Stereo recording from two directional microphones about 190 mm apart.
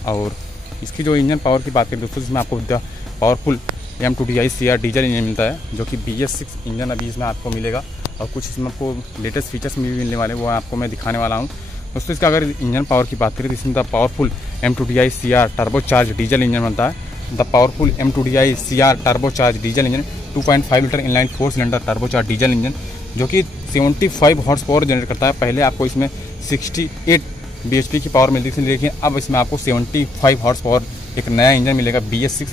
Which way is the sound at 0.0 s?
15° left (ahead or behind).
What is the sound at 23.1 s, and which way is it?
Speech, 20° left (ahead or behind).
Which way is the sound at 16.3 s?
10° left (ahead or behind).